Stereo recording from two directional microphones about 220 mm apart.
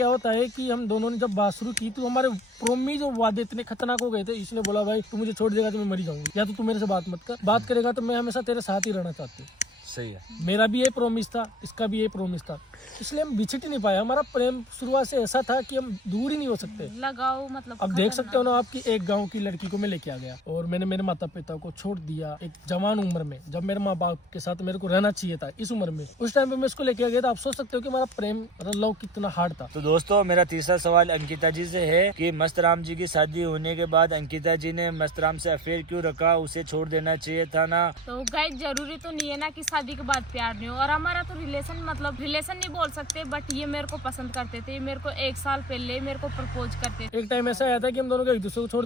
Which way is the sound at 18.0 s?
15° left (ahead or behind).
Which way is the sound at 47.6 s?
15° left (ahead or behind).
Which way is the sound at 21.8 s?
30° left (ahead or behind).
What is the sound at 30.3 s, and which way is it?
Speech, 20° right (ahead or behind).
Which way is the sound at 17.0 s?
Centre (ahead or behind).